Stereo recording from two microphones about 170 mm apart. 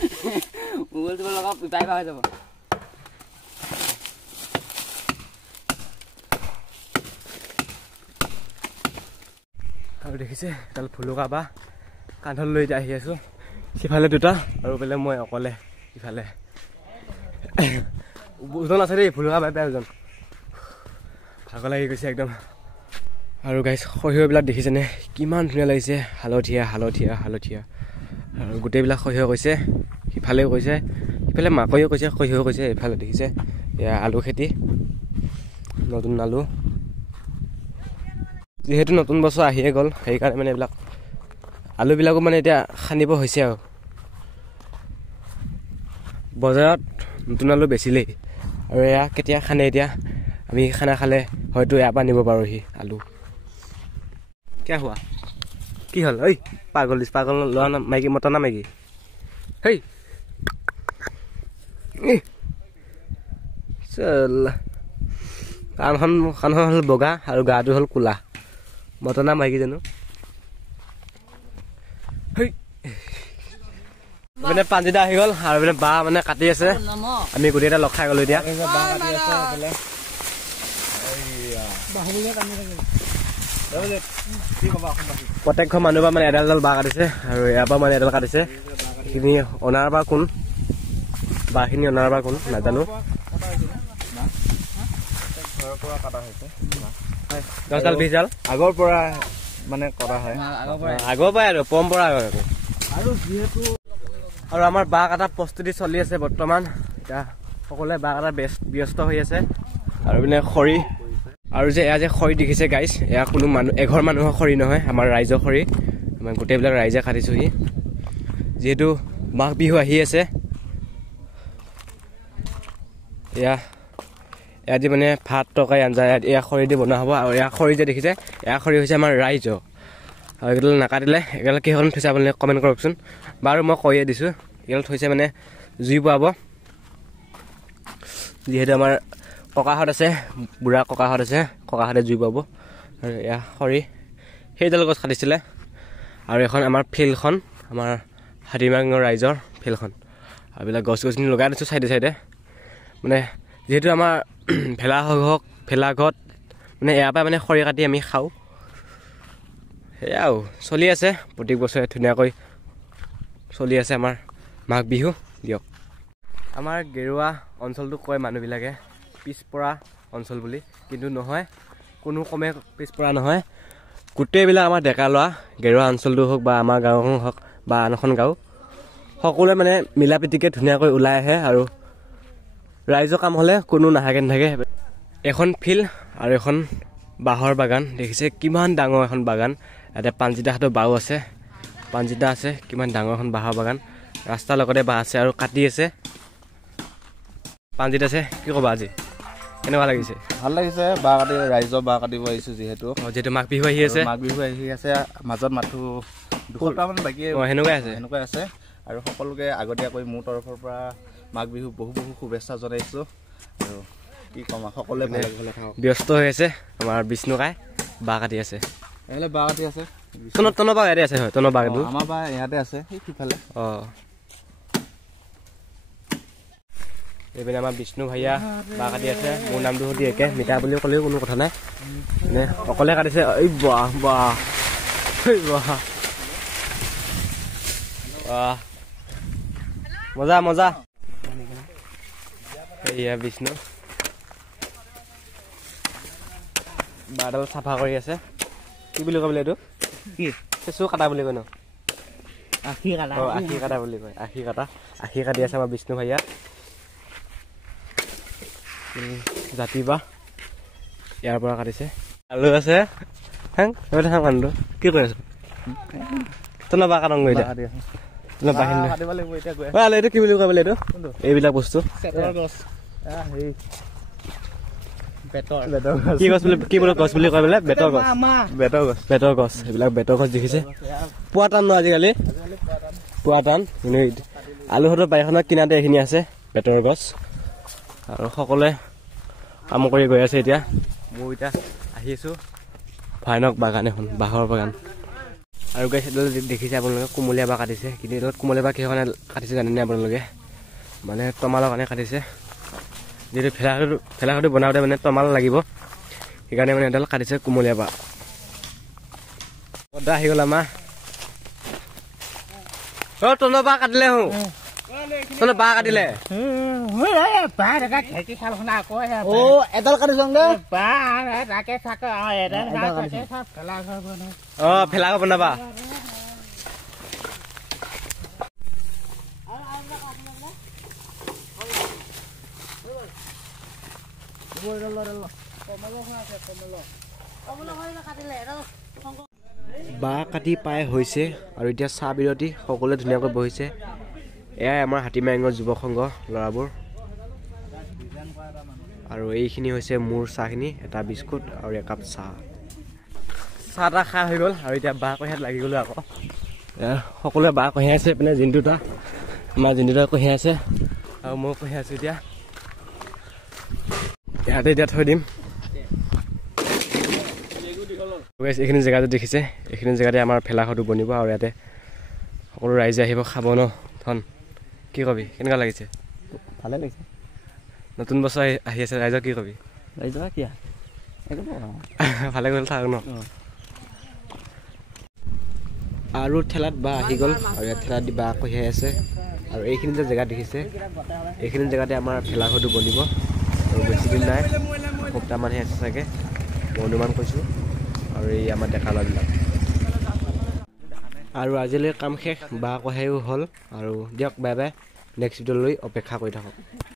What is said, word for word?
Google to look up pipai pa jabo. আৰু দেখিছে এডাল ফুলুকা বা কান্ধত লৈ যাই আছো সিফালে দুটা আৰু বেলে মই অকলে ইফালে ওজন আছে ৰে ফুলুকা বাই পাই ওজন ভাগ লাগি গৈছে একদম আৰু গাইস খহিয়বিলাক দেখিছেনে কিমান ধুনীয়া লাগিছে হালধীয়া হালধীয়া হালধীয়া আৰু গোটেইবিলাক খহিয় কৈছে সিফালেও কৈছে সিফালে মাকৈও কৈছে খহিয় কৈছে ইফালে দেখিছে এয়া আলু খেতি নতুন আলু যেহেতু নতুন বছৰ আহিয়ে গ'ল সেই কাৰণে মানে এইবিলাক আলুবিলাকো মানে এতিয়া খানিব হৈছে আৰু বজাৰত নতুন আলু বেচিলেই আৰু এয়া কেতিয়া খানে এতিয়া আমি খানা খালে হয়তো ইয়াৰ পৰা নিব পাৰোহি আলু क्या हुआ কি হল ঐ পাগল ইস পাগল লোৱা না মাইকি মতা না মাইকি হেই চল কানখন কানখন হল বগা আৰু গাটো হল কুলা মতা না মাইকি জানো হেই মানে পাঞ্জিদা আহি গল আৰু মানে বা মানে কাটি আছে আমি গুটেটা লগ খাই গলো এতিয়া বা কাটি আছে বলে এইয়া বাহুলিয়া কামি থাকে প্ৰত্যেক মানুহ মানে এডাল এডাল বাঘ কাটিছে আৰু ইয়াৰ পৰা মানে এডাল কাটিছে এইখিনি অনাৰ বা কোন বাঘখিনি অনাৰ বা কোন নাজানো দহডাল বিশডাল আগৰ পৰা মানে কৰা হয় আগৰ পৰা আৰু পৰম্পৰা আৰু যিহেতু আৰু আমাৰ বাঘ এটা প্ৰস্তুতি চলি আছে বৰ্তমান এতিয়া সকলোৱে বাঘ এটা ব্যস্ত হৈ আছে আৰু মানে খৰি আৰু যে এয়া যে খৰি দেখিছে গাইছ এয়া কোনো মানুহ এঘৰ মানুহৰ খৰি নহয় আমাৰ ৰাইজৰ খৰি আমাৰ গোটেইবিলাক ৰাইজে কাটিছোহি যিহেতু মাঘ বিহু আহি আছে এয়া এয়া দি মানে ভাত তৰকাৰী আঞ্জা এয়া খৰি দি বনোৱা হ'ব আৰু এয়া খৰি যে দেখিছে এয়া খৰি হৈছে আমাৰ ৰাইজ আৰু এইডাল নাকাটিলে এইডাল কেইখন থৈছে আপুনি কমেণ্ট কৰকচোন বাৰু মই কৈয়ে দিছোঁ এইডাল থৈছে মানে জুই পোৱাব যিহেতু আমাৰ ককাহঁত আছে বুঢ়া ককাহঁত আছে ককাহঁতে জুই পাব আৰু এয়া খৰি সেইডাল গছ কাটিছিলে আৰু এখন আমাৰ ফিল্ডখন আমাৰ হাতীমাঙৰ ৰাইজৰ ফিল্ডখন আৰু এইবিলাক গছ গছনি লগাই দিছোঁ চাইডে চাইডে মানে যিহেতু আমাৰ ভেলা হওক ভেলাঘৰত মানে ইয়াৰ পৰা মানে খৰি কাটি আমি খাওঁ সেয়াও চলি আছে প্ৰত্যেক বছৰে ধুনীয়াকৈ চলি আছে আমাৰ মাঘ বিহু দিয়ক আমাৰ গেৰুৱা অঞ্চলটো কয় মানুহবিলাকে পিছপৰা অঞ্চল বুলি কিন্তু নহয় কোনো কমে পিছপৰা নহয় গোটেইবিলাক আমাৰ ডেকা লোৱা গেৰুৱা অঞ্চলটো হওক বা আমাৰ গাঁওখন হওক বা আন এখন গাঁও সকলোৱে মানে মিলা প্ৰীতিকে ধুনীয়াকৈ ওলাই আহে আৰু ৰাইজৰ কাম হ'লে কোনো নাথাকে নাথাকে এখন ফিল্ড আৰু এখন বাঁহৰ বাগান দেখিছে কিমান ডাঙৰ এখন বাগান ইয়াতে পাঞ্জিদাহঁতৰ বাও আছে পাঞ্জিদা আছে কিমান ডাঙৰ এখন বাঁহৰ বাগান ৰাস্তাৰ লগতে বাঁহ আছে আৰু কাটি আছে পাঞ্জিত আছে কি ক'বা আজি কেনেকুৱা লাগিছে ভাল লাগিছে বাঁহ কাটি ৰাইজৰ বাঁহ কাটিব আহিছোঁ যিহেতু যিহেতু মাঘ বিহু আহি আছে মাঘ বিহু আহি আছে মাজত মাথো দুসপ্তাহমান বাকী সেনেকুৱাই আছে সেনেকুৱাই আছে আৰু সকলোকে আগতীয়াকৈ মোৰ তৰফৰ পৰা মাঘ বিহু বহু বহু শুভেচ্ছা জনাইছোঁ আৰু কি কম সকলোৱে ভালে ভালে থাকক ব্যস্ত হৈ আছে আমাৰ বিষ্ণুকাই বাহ কাটি আছে এলে বাহ কাটি আছে তন তন বাহ ইয়াতে আছে হয় তন বাহ দু আমাৰ বাহ ইয়াতে আছে এই কিফালে অ এবেলে আমাৰ বিষ্ণু ভাইয়া বাহ কাটি আছে মোৰ নামটো হতি একে মিতা বুলি কলেও কোনো কথা নাই নে অকলে কাটিছে এই বাহ বাহ এই বাহ বাহ মজা মজা এইয়া বিষ্ণু বাডাল সাফা কৰি আছে কি বুলি কবলে এটো কি চেচু কাটা বুলি কয় ন আখি কাটা অ আখি কাটা বুলি কয় আখি কাটা আখি কাটি আছে আমাৰ বিষ্ণু ভাইয়া জাতিবা ইয়াৰ পৰা কাটিছে আলু আছে হং এটা হাং আনলো কি কৈ আছ তনা বা কাটং গইলা তনা বাহিন কাটিব লাগিব এটা গৈ আ এটো কি বুলি কবলে এটো এইবিলাক বস্তু সেটৰ গছ আ হেই বেটৰ বেটৰ কি গছ বুলি কি বুলি গছ বুলি কয় বলে বেটৰ গছ বেটৰ গছ বেটৰ গছ এইবিলাক বেটৰ গছ দেখিছে পুৱাটান ন আজিকালি পুৱাটান আলু হতৰ বাইখনৰ কিনাতে এখিনি আছে বেটৰ গছ আৰু সকলে কাম কৰি গৈ আছে এতিয়া মই এটা আহিছো ভয়ানক বাগান এখন বাহৰ বাগান আৰু গাইছ দেখিছে আপোনালোকে কুমলীয়া বাহ কাটিছে কিন্তু এত কুমলীয়া বাহ কিহৰ কাৰণে কাটিছে জানেনে আপোনালোকে মানে টমালৰ কাৰণে কাটিছে যেটো ফেলাহটো ফেলাহটো বনাওতে মানে টমাল লাগিব সেইকাৰণে মানে এডাল কাটিছে কুমলীয়া বাহ পদা আহি গ'ল আমা অ টনৰ বাহ কাটিলে হো তনে বাহ কাটিলে হুই বাহ ৰাকা খেতি খালখনা কয় ও এডাল কাটি জং দে বাহ ৰাকে থাকে অ এডাল ৰাকে সব ফেলা ঘৰ বনাই অ ফেলা ঘৰ বনাবা বাহ কাটি পাই হৈছে আৰু এতিয়া চাহ বিৰতি সকলোৱে ধুনীয়াকৈ বহিছে এয়াই আমাৰ হাতীমাইঙৰ যুৱক সংঘ লৰাবোৰ আৰু এইখিনি হৈছে মোৰ চাহখিনি এটা বিস্কুট আৰু একাপ চাহ চাহ তা খা হৈ গ'ল আৰু এতিয়া বাহ কহিয়াত লাগি গ'লো আকৌ সকলোৱে বাহ কহিয়াই আছে মানে জিন্তুটা আমাৰ জিন্তুটা কহিয়াই আছে আৰু মই কহিয়াই আছো এতিয়া ইয়াতে এতিয়া থৈ দিম এইখিনি জেগাটো দেখিছে এইখিনি জেগাতে আমাৰ ফেলাঘৰটো বনিব আৰু ইয়াতে সকলো ৰাইজে আহিব খাব ন ধন কি কবি কেনেকুৱা লাগিছে ভালে লাগিছে নতুন বছৰ আহি আছে ৰাইজক কি কবি ৰাইজক কি ভালে গ'ল থাক ন আৰু ঠেলাত বাহ আহি গ'ল আৰু ইয়াত ঠেলাত দি বাহ কঢ়িয়াই আছে আৰু এইখিনি যে জেগা দেখিছে এইখিনি জেগাতে আমাৰ ফেলাঘৰটো বনিব আৰু বেছি দিন নাই সপ্তাহমানহে আছে চাগে মই অনুমান কৈছোঁ আৰু এই আমাৰ ডেকা ল'ৰাবিলাক আৰু আজিলৈ কাম শেষ বাহ কঢ়িয়াও হ'ল আৰু দিয়ক বাই বাই নেক্সট ভিডিঅ'লৈ অপেক্ষা কৰি থাকক।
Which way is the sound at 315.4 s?
5° left (ahead or behind).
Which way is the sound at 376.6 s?
25° left (ahead or behind).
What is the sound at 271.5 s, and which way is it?
Speech, 25° right (ahead or behind).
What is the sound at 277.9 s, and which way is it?
A man's voice, 85° right.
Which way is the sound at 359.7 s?
25° right (ahead or behind).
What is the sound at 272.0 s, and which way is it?
Speech, 60° right (ahead or behind).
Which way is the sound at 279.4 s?
15° right (ahead or behind).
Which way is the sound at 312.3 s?
Centre (ahead or behind).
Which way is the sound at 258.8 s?
Centre (ahead or behind).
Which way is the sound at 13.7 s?
10° right (ahead or behind).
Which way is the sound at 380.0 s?
15° left (ahead or behind).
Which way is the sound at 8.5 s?
50° left (ahead or behind).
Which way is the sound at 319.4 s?
35° right (ahead or behind).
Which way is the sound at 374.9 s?
Centre (ahead or behind).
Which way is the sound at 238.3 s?
Centre (ahead or behind).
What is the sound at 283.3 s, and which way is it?
A man's voice, 25° right (ahead or behind).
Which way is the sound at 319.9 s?
15° right (ahead or behind).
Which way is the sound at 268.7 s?
20° left (ahead or behind).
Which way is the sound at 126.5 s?
15° right (ahead or behind).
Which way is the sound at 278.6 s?
Centre (ahead or behind).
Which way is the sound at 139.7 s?
5° right (ahead or behind).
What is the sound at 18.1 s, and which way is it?
Speech, 5° left (ahead or behind).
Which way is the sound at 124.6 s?
Centre (ahead or behind).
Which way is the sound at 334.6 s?
50° right (ahead or behind).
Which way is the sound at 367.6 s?
35° right (ahead or behind).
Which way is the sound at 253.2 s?
5° right (ahead or behind).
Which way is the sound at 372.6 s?
Centre (ahead or behind).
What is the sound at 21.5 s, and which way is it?
Speech, centre (ahead or behind).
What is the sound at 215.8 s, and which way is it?
Speech, centre (ahead or behind).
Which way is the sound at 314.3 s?
15° left (ahead or behind).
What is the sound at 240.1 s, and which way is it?
Speech, centre (ahead or behind).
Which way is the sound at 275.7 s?
Centre (ahead or behind).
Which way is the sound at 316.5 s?
20° left (ahead or behind).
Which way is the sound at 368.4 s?
5° right (ahead or behind).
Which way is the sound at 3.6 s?
30° left (ahead or behind).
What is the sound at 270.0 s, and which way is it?
A man's voice, 20° right (ahead or behind).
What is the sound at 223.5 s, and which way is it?
Speech, centre (ahead or behind).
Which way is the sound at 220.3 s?
5° left (ahead or behind).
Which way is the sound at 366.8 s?
80° left.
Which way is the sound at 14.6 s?
Centre (ahead or behind).